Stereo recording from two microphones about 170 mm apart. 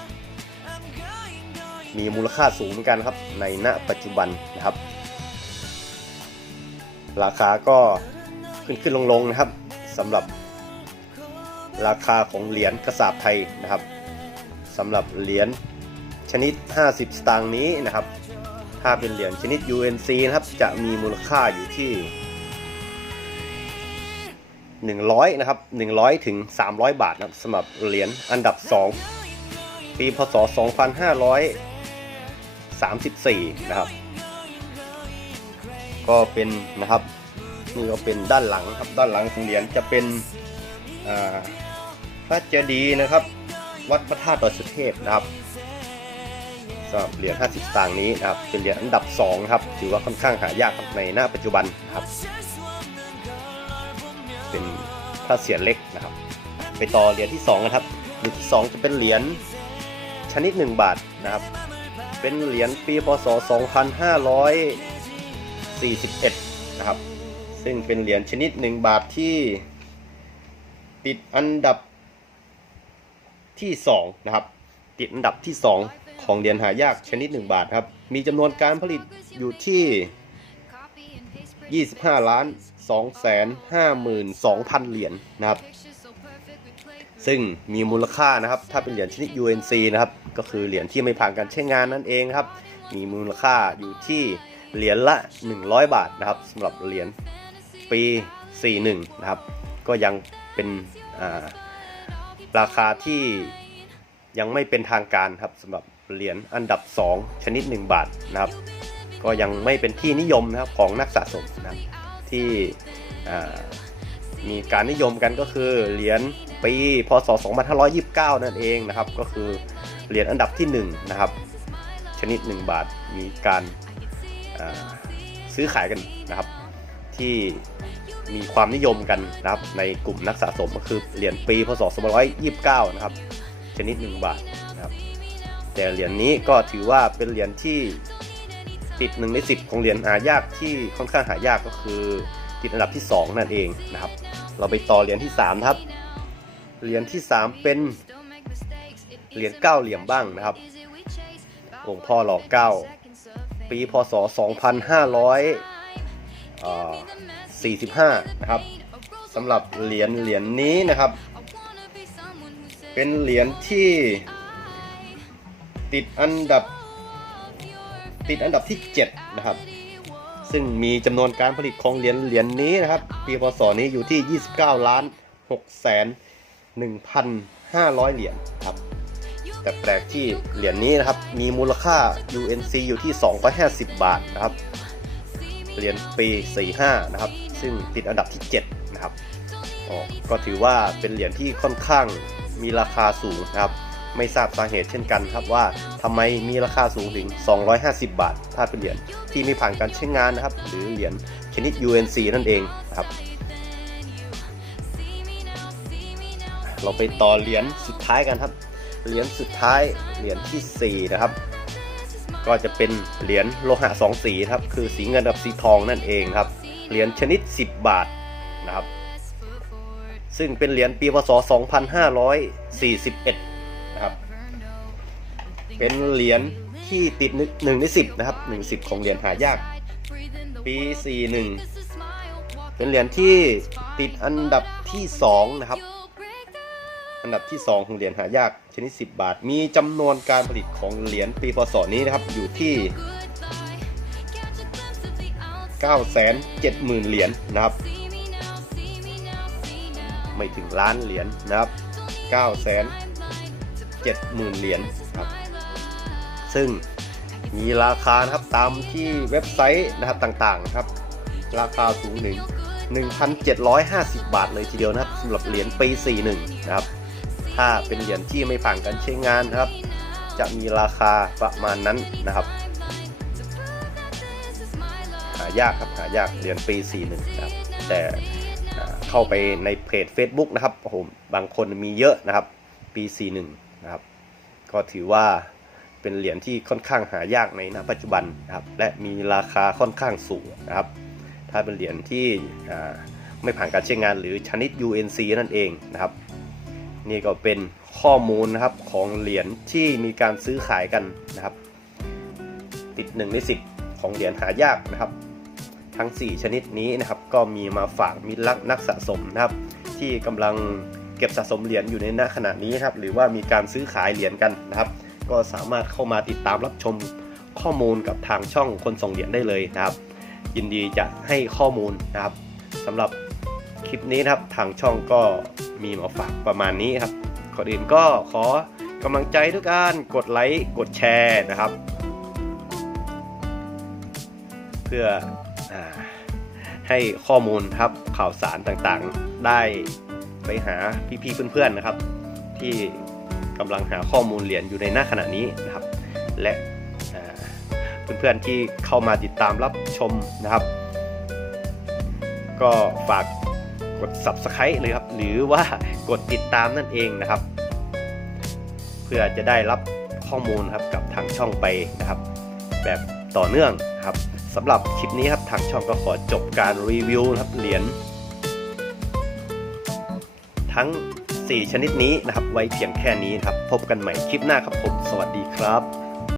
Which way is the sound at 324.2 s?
15° right (ahead or behind).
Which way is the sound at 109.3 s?
10° right (ahead or behind).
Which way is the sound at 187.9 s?
15° right (ahead or behind).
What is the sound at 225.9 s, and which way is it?
Speech, 35° right (ahead or behind).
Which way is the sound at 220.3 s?
15° right (ahead or behind).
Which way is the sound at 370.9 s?
Centre (ahead or behind).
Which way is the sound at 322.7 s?
Centre (ahead or behind).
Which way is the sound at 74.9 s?
10° right (ahead or behind).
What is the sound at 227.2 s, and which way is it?
Speech, 20° right (ahead or behind).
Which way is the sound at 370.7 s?
10° right (ahead or behind).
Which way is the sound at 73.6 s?
40° right (ahead or behind).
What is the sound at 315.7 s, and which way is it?
Speech, 5° right (ahead or behind).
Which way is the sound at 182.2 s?
Centre (ahead or behind).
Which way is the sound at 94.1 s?
15° right (ahead or behind).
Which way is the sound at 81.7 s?
35° right (ahead or behind).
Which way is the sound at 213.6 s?
10° right (ahead or behind).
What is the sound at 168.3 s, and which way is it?
Speech, 40° right (ahead or behind).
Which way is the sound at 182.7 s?
20° right (ahead or behind).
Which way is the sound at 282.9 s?
15° right (ahead or behind).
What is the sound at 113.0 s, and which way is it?
Speech, centre (ahead or behind).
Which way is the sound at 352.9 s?
5° right (ahead or behind).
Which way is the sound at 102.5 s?
15° right (ahead or behind).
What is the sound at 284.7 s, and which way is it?
Speech, 15° right (ahead or behind).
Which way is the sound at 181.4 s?
20° right (ahead or behind).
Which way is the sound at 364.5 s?
15° right (ahead or behind).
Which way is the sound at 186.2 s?
20° right (ahead or behind).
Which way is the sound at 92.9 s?
15° right (ahead or behind).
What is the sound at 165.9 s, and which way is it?
Speech, 35° right (ahead or behind).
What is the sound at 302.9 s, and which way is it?
Speech, 20° right (ahead or behind).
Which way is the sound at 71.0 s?
40° right (ahead or behind).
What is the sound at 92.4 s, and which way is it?
Music, centre (ahead or behind).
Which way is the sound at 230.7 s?
35° right (ahead or behind).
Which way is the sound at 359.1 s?
5° right (ahead or behind).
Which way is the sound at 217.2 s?
10° right (ahead or behind).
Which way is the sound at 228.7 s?
25° right (ahead or behind).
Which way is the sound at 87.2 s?
40° right (ahead or behind).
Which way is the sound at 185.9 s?
Centre (ahead or behind).